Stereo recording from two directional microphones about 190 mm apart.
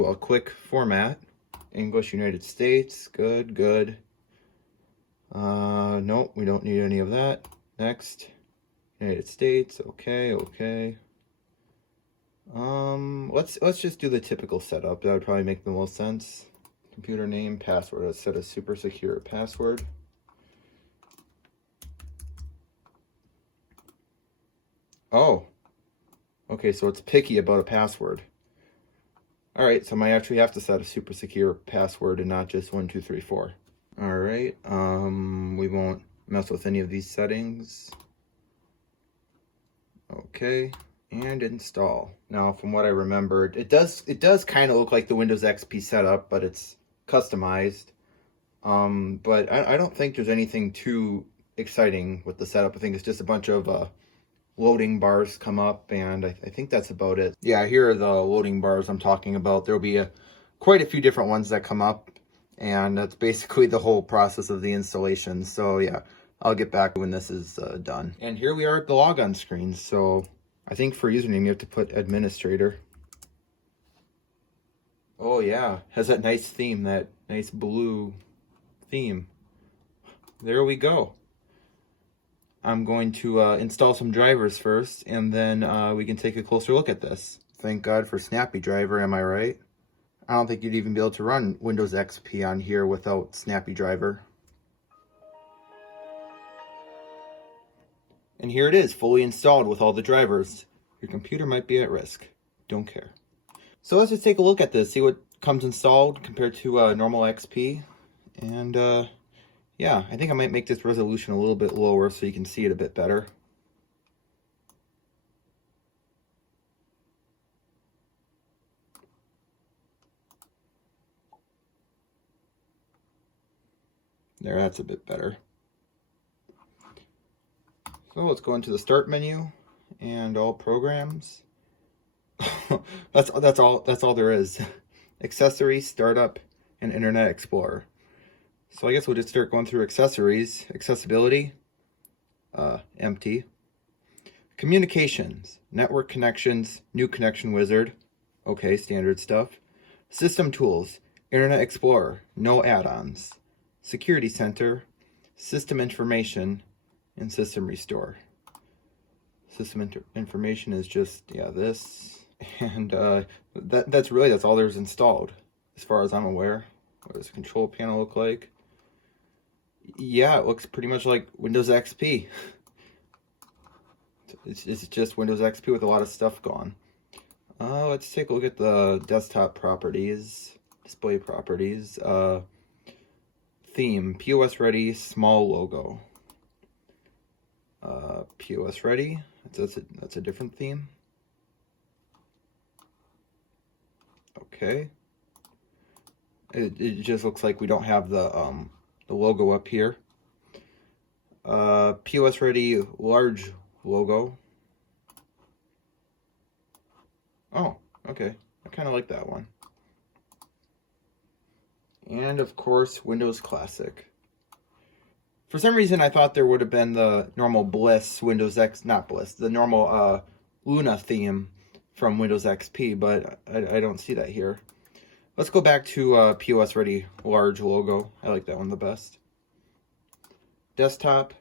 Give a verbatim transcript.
A quick format. English, United States. Good, good. Uh, nope, we don't need any of that. Next. United States. Okay, okay. Um, let's let's just do the typical setup. That would probably make the most sense. Computer name, password. Let's set a super secure password. Oh. Okay, so it's picky about a password. All right, so I might actually have to set a super secure password and not just one, two, three, four. All right, um, we won't mess with any of these settings. Okay. And install. Now, from what I remembered, it does it does kind of look like the Windows X P setup, but it's customized. Um, but I, I don't think there's anything too exciting with the setup. I think it's just a bunch of uh, loading bars come up, and I, I think that's about it. Yeah, here are the loading bars I'm talking about. There'll be a, quite a few different ones that come up, and that's basically the whole process of the installation. So yeah, I'll get back when this is uh, done. And here we are at the logon screen. So I think for username, you have to put administrator. Oh yeah, has that nice theme, that nice blue theme. There we go. I'm going to uh, install some drivers first, and then uh, we can take a closer look at this. Thank God for Snappy Driver, am I right? I don't think you'd even be able to run Windows X P on here without Snappy Driver. And here it is, fully installed with all the drivers. Your computer might be at risk. Don't care. So let's just take a look at this, see what comes installed compared to uh, normal X P. And uh, yeah, I think I might make this resolution a little bit lower so you can see it a bit better. There, that's a bit better. So let's go into the start menu and all programs. that's that's all that's all there is. Accessories, startup, and Internet Explorer. So I guess we'll just start going through accessories. Accessibility, uh, empty. Communications, network connections, new connection wizard. Okay, standard stuff. System tools, Internet Explorer, no add-ons. Security center, system information, and system restore. System inter information is just, yeah, this. And uh, that that's really, that's all there's installed, as far as I'm aware. What does the control panel look like? Yeah, it looks pretty much like Windows X P. It's, it's just Windows X P with a lot of stuff gone. Uh, let's take a look at the desktop properties, display properties. Uh, theme, P O S ready, small logo. Uh, P O S ready, that's a, that's a different theme. Okay. It, it just looks like we don't have the, um, the logo up here. Uh, P O S ready, large logo. Oh, okay. I kind of like that one. And of course, Windows Classic. For some reason, I thought there would have been the normal Bliss Windows X, not Bliss, the normal uh, Luna theme from Windows X P, but I, I don't see that here. Let's go back to uh, P O S ready large logo. I like that one the best. Desktop,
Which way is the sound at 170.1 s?
40° left (ahead or behind).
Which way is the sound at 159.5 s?
40° left (ahead or behind).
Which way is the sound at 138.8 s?
40° left (ahead or behind).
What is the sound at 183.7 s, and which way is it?
Speech, 45° left (ahead or behind).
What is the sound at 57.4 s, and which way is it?
Speech, 20° left (ahead or behind).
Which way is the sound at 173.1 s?
15° left (ahead or behind).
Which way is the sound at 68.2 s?
30° left (ahead or behind).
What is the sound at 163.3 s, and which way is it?
Speech, 45° left (ahead or behind).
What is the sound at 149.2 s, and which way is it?
Speech, 40° left (ahead or behind).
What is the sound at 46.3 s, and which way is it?
Speech, 50° left (ahead or behind).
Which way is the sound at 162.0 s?
40° left (ahead or behind).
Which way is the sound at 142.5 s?
40° left (ahead or behind).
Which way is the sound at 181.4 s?
45° left (ahead or behind).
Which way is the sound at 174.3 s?
45° left (ahead or behind).